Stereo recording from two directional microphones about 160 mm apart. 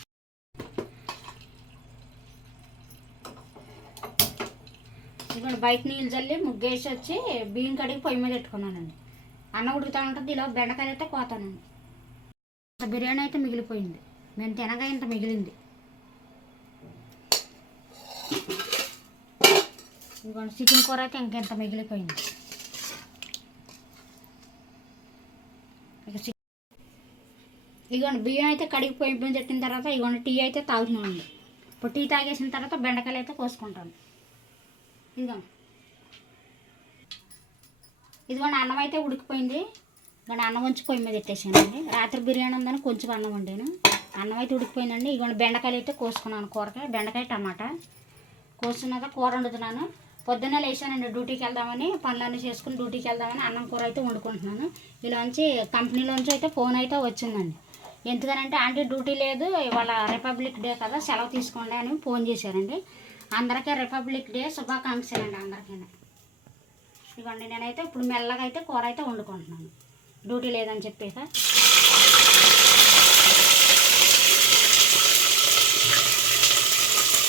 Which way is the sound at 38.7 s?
10° right (ahead or behind).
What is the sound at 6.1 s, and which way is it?
A woman's voice, 20° right (ahead or behind).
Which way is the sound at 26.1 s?
40° left (ahead or behind).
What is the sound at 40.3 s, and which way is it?
Speech, 40° right (ahead or behind).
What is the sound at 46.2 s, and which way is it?
A woman's voice, 5° right (ahead or behind).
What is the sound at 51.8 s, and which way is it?
Speech, 35° right (ahead or behind).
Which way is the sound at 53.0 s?
50° right (ahead or behind).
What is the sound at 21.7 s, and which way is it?
Cutlery, 25° left (ahead or behind).